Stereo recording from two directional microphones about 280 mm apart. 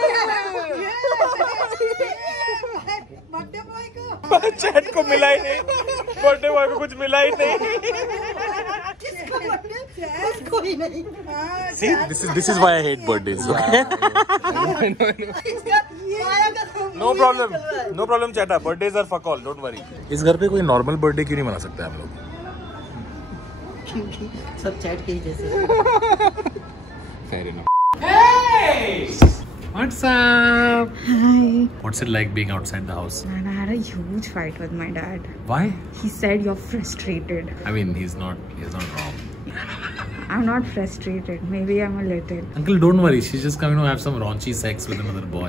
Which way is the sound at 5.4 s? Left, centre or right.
Right.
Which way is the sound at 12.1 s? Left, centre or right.
Centre.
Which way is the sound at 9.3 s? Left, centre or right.
Right.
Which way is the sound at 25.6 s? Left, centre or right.
Right.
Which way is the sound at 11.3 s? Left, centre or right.
Right.